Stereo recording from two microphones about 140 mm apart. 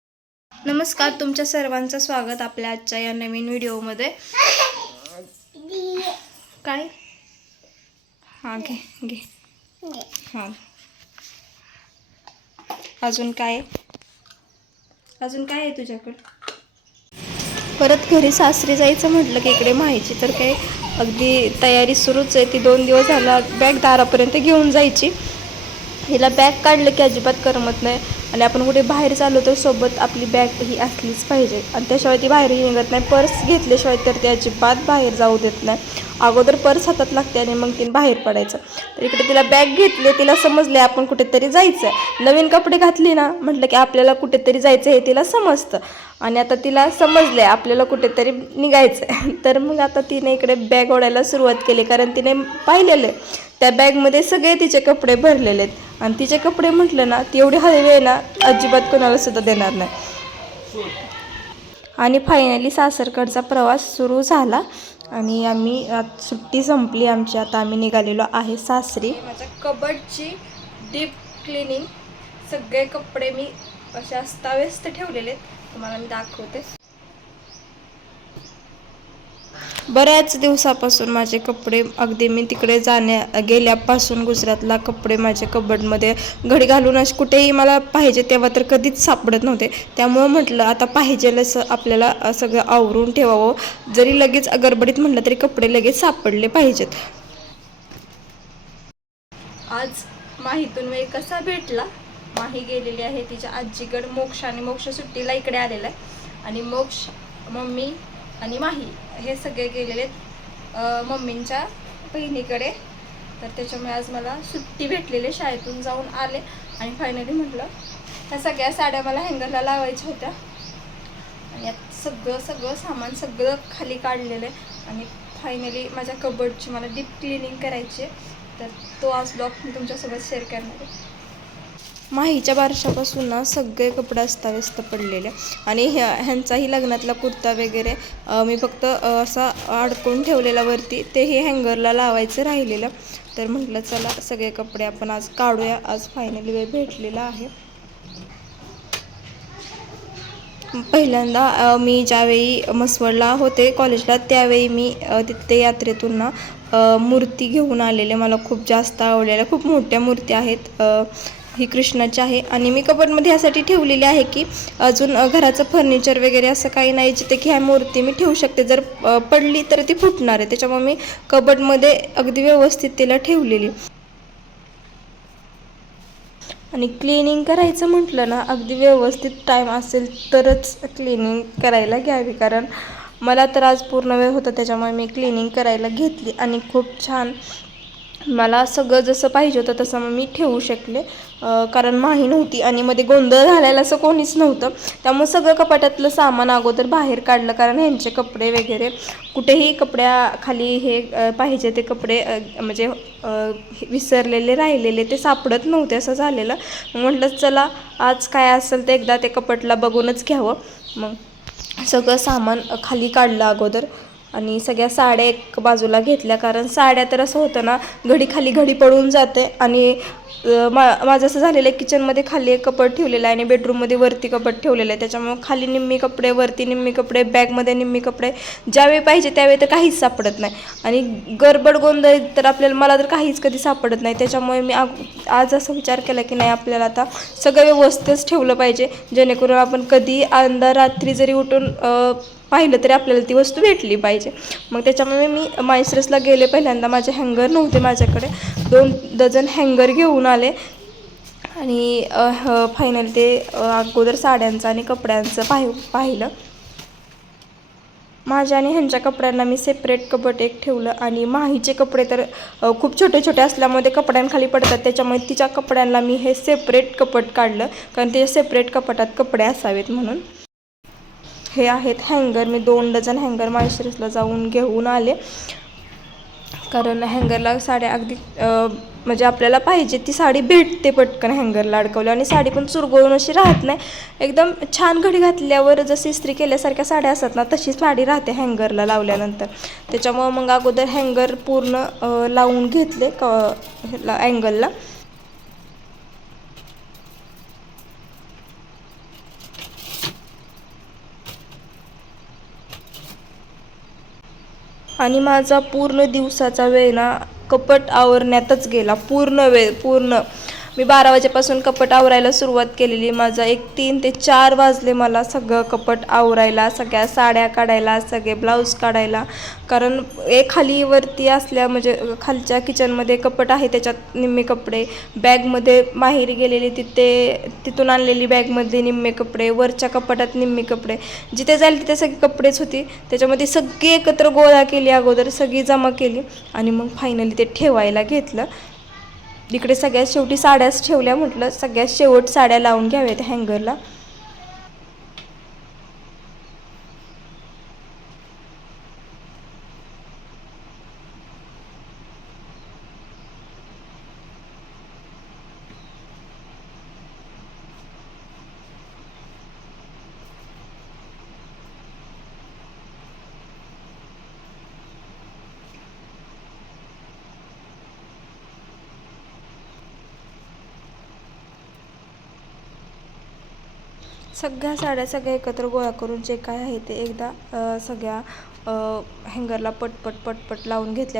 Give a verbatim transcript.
नमस्कार, तुमच्या सर्वांचं स्वागत आपल्या आजच्या या नवीन व्हिडिओमध्ये. काय हां घे घे हां अजून काय अजून काय आहे तुझ्याकडे? परत घरी सासरी जायचं म्हटलं की इकडे माहिती तर काय अगदी तयारी सुरूच आहे. ती दोन दिवस झाला बॅग दारापर्यंत घेऊन जायची. हिला बॅग काढलं की अजिबात करमत नाही आणि आपण कुठे बाहेर चाललो तर सोबत आपली बॅग ही असलीच पाहिजे आणि त्याशिवाय ती बाहेरही निघत नाही. पर्स घेतल्याशिवाय तर ती अजिबात बाहेर जाऊ देत नाही. अगोदर पर्स हातात लागते आणि मग तिने बाहेर पडायचं. तर इकडे तिला बॅग घेतली, तिला समजले आपण कुठेतरी जायचं आहे. नवीन कपडे घातले ना म्हटलं की आपल्याला कुठेतरी जायचं हे तिला समजतं आणि आता तिला समजलं आहे आपल्याला कुठेतरी निघायचं आहे. तर मग आता तिने इकडे बॅग ओढायला सुरुवात केली, कारण तिने पाहिलेलं आहे त्या बॅगमध्ये सगळे तिचे कपडे भरलेले आहेत आणि तिचे कपडे म्हटलं ना ती एवढी हळवी आहे ना अजिबात कोणाला सुद्धा देणार नाही. आणि फायनली सासरकडचा प्रवास सुरू झाला आणि आम्ही सुट्टी संपली आमची. आता आम्ही निघालेलो आहे सासरी. माझ्या कबडची डीप क्लिनिंग, सगळे कपडे मी असे अस्ताव्यस्त ठेवलेले आहेत, तुम्हाला मी दाखवते. बऱ्याच दिवसापासून माझे कपडे अगदी मी तिकडे जाण्या गेल्यापासून गुजरातला कपडे माझ्या कबडमध्ये घडी घालून असे कुठेही मला पाहिजे तेव्हा तर कधीच सापडत नव्हते. त्यामुळं म्हटलं आता पाहिजे असं आपल्याला सगळं आवरून ठेवावं. जरी लगेच गडबडीत म्हटलं तरी कपडे लगेच सापडले पाहिजेत. आज माहीतून वेळ कसा भेटला. माही गेलेली आहे तिच्या आजीकडे मोक्ष, आणि मोक्ष सुट्टीला इकडे आलेला आहे आणि मोक्ष, मम्मी आणि माही हे सगळे गेलेले आहेत मम्मींच्या बहिणीकडे. तर त्याच्यामुळे आज मला सुट्टी भेटलेली, शाळेतून जाऊन आले आणि फायनली म्हटलं ह्या सगळ्या साड्या मला हँगरला लावायच्या होत्या आणि यात सगळं सगळं सामान सगळं खाली काढलेलं आहे आणि फायनली माझ्या कबडची मला डीप क्लिनिंग करायची आहे. तर तो आज ब्लॉग मी तुमच्यासोबत शेअर करणार आहे. माहीच्या बारशापासून ना सगळे कपडे अस्ताव्यस्त पडलेले आणि ह्या ह्यांचाही लग्नातला कुर्ता वगैरे मी फक्त असा अडकून ठेवलेला वरती, तेही हँगरला लावायचं राहिलेलं. तर म्हटलं चला सगळे कपडे आपण आज काढूया. आज फायनली वेळ भेटलेला आहे. पहिल्यांदा मी ज्यावेळी मसवडला होते कॉलेजला त्यावेळी मी तिथे यात्रेतून ना मूर्ती घेऊन आलेले. मला खूप जास्त आवडलेल्या, खूप मोठ्या मूर्ती आहेत. ही कृष्णाची आहे आणि मी कबडमध्ये यासाठी ठेवलेली आहे की अजून घराचं फर्निचर वगैरे असं काही नाही जिथे की ह्या मूर्ती मी ठेवू शकते. जर पडली तर ती फुटणार आहे, त्याच्यामुळे मी कबडमध्ये अगदी व्यवस्थित तिला ठेवलेली. आणि क्लिनिंग करायचं म्हटलं ना अगदी व्यवस्थित टाईम असेल तरच क्लिनिंग करायला घ्यावी, कारण मला तर आज पूर्ण वेळ होता त्याच्यामुळे मी क्लिनिंग करायला घेतली आणि खूप छान मला सगळं जसं पाहिजे होतं तसं मग मी ठेवू शकले. कारण माही नव्हती आणि मध्ये गोंधळ घालायला असं कोणीच नव्हतं, त्यामुळे सगळं कपाटातलं सामान अगोदर बाहेर काढलं. कारण ह्यांचे कपडे वगैरे कुठेही कपड्याखाली हे पाहिजे ते कपडे म्हणजे विसरलेले राहिलेले ते सापडत नव्हते असं झालेलं. म्हटलं चला आज काय असेल ते एकदा ते कपाटला बघूनच घ्यावं. मग सगळं सामान खाली काढलं अगोदर आणि सगळ्या साड्या एक बाजूला घेतल्या, कारण साड्या तर असं होतं ना घडी खाली घडी पडून जाते. आणि मा माझं असं झालेलं आहे किचनमध्ये खाली एक कपाट ठेवलेलं आहे आणि बेडरूममध्ये वरती कपाट ठेवलेलं आहे. त्याच्यामुळे खाली निम्मी कपडे, वरती निम्मी कपडे, बॅगमध्ये निम्मी कपडे, ज्यावेळी पाहिजे त्यावेळी तर काहीच सापडत नाही. आणि गडबड गोंधळ तर आपल्याला मला तर काहीच कधी सापडत नाही. त्याच्यामुळे मी आज असा विचार केला की नाही आपल्याला आता सगळं व्यवस्थितच ठेवलं पाहिजे, जेणेकरून आपण कधी अंधार रात्री जरी उठून पाहिलं तरी आपल्याला ती वस्तू भेटली पाहिजे. मग त्याच्यामुळे मी मायसरसला गेले पहिल्यांदा. माझे हँगर नव्हते माझ्याकडे, दोन डझन हँगर घेऊन आले आणि फायनल ते अगोदर साड्यांचं आणि कपड्यांचं पाहि पाहिलं. माझ्या आणि ह्यांच्या कपड्यांना मी सेपरेट कपाट एक ठेवलं आणि माहीचे कपडे तर खूप छोटे छोटे असल्यामुळे ते कपड्यांखाली पडतात. त्याच्यामुळे तिच्या कपड्यांना मी हे सेपरेट कपाट काढलं, कारण तिच्या सेपरेट कपाटात कपडे असावेत म्हणून. हे आहेत हँगर. मी दोन डझन हँगर मायसरसला जाऊन घेऊन आले, कारण हँगरला साड्या अगदी म्हणजे आपल्याला पाहिजे ती साडी भेटते पटकन हँगरला अडकवल्या. आणि साडी पण चुरगळून अशी राहत नाही, एकदम छान घडी घातल्यावर जशी इस्त्री केल्यासारख्या साड्या असतात ना तशी साडी राहते हँगरला लावल्यानंतर. त्याच्यामुळं मग अगोदर हँगर पूर्ण लावून घेतले क अँगलला. आणि माझा पूर्ण दिवसाचा वेळ ना कपाट आवरण्यातच गेला. पूर्ण वेळ पूर्ण मी बारा वाजेपासून कपाट आवरायला सुरुवात केलेली. माझा एक तीन ते चार वाजले मला सगळं कपाट आवरायला, सगळ्या साड्या काढायला, सगळे ब्लाऊज काढायला. कारण एक खाली वरती असल्या म्हणजे खालच्या किचनमध्ये कपाट आहे, त्याच्यात निम्मे कपडे, बॅगमध्ये माहेरी गेलेली तिथे तिथून आणलेली बॅगमध्ये निम्मे कपडे, वरच्या कपाटात निम्मे कपडे, जिथे जाईल तिथे सगळे कपडेच होती. त्याच्यामध्ये सगळी एकत्र गोळा केली, अगोदर सगळी जमा केली आणि मग फायनली ते ठेवायला घेतलं. इकडे सगळ्यात शेवटी साड्याच ठेवल्या. म्हटलं सगळ्यात शेवट साड्या लावून घ्याव्यात हँगरला. सगळ्या साड्या सगळ्या एकत्र गोळा करून जे काय आहे ते एकदा सगळ्या हँगरला पटपट पटपट लावून घेतल्या.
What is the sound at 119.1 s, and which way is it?
A woman's voice, 10° left (ahead or behind).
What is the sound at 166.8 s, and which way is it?
A woman's voice, 30° right (ahead or behind).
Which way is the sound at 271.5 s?
10° right (ahead or behind).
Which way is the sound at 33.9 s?
30° right (ahead or behind).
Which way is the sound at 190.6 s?
15° right (ahead or behind).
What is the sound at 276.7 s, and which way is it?
A woman's voice, 5° right (ahead or behind).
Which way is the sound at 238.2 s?
Centre (ahead or behind).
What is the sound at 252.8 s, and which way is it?
Speech, 20° right (ahead or behind).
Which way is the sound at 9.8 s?
20° right (ahead or behind).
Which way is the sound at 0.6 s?
5° left (ahead or behind).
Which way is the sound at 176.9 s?
20° right (ahead or behind).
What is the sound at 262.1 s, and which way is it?
A woman's voice, 10° right (ahead or behind).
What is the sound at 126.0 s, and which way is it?
A woman's voice, 5° left (ahead or behind).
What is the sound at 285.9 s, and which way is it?
Speech, centre (ahead or behind).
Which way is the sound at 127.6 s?
5° left (ahead or behind).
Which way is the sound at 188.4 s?
5° right (ahead or behind).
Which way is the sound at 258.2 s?
5° right (ahead or behind).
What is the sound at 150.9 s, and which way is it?
Speech, 30° right (ahead or behind).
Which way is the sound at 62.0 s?
15° right (ahead or behind).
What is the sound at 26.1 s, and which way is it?
Speech, 10° right (ahead or behind).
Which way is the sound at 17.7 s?
35° right (ahead or behind).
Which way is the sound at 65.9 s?
20° right (ahead or behind).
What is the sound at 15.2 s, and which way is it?
A woman's voice, 65° left (ahead or behind).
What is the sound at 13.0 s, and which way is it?
Speech, 60° left (ahead or behind).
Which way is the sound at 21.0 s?
15° right (ahead or behind).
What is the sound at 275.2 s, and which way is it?
A woman's voice, 5° left (ahead or behind).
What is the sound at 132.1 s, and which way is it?
A woman's voice, 35° right (ahead or behind).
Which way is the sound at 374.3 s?
5° right (ahead or behind).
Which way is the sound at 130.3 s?
5° left (ahead or behind).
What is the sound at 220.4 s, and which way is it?
A woman's voice, 5° right (ahead or behind).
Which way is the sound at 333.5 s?
5° right (ahead or behind).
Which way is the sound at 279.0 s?
10° right (ahead or behind).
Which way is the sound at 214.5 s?
15° right (ahead or behind).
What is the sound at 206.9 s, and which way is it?
A woman's voice, 5° left (ahead or behind).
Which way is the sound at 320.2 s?
10° right (ahead or behind).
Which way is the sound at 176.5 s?
15° right (ahead or behind).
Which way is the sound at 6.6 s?
Centre (ahead or behind).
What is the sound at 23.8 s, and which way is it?
Speech, 20° right (ahead or behind).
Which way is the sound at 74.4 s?
5° left (ahead or behind).